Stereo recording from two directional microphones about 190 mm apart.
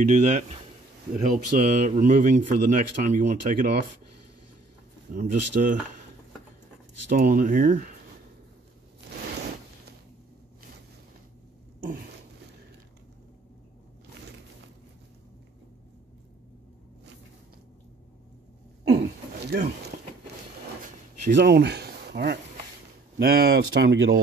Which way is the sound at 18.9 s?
60° right (ahead or behind).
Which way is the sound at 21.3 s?
60° right (ahead or behind).